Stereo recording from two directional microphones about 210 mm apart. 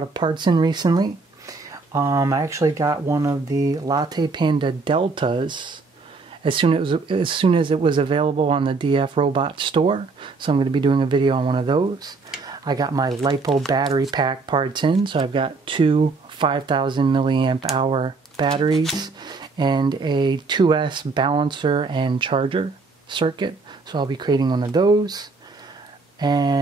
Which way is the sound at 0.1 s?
20° right (ahead or behind).